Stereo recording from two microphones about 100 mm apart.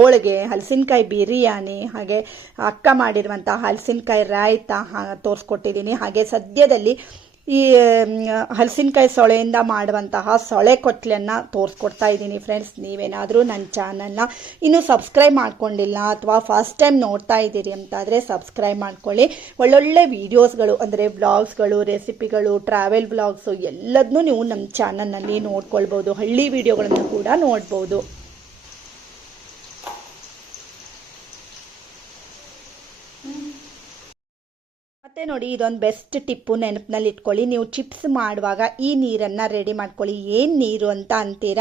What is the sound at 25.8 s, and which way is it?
Speech, 10° right (ahead or behind).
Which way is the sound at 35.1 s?
10° right (ahead or behind).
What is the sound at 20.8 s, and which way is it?
A woman's voice, 25° right (ahead or behind).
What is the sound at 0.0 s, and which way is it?
A woman's voice, 20° right (ahead or behind).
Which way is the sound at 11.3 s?
5° right (ahead or behind).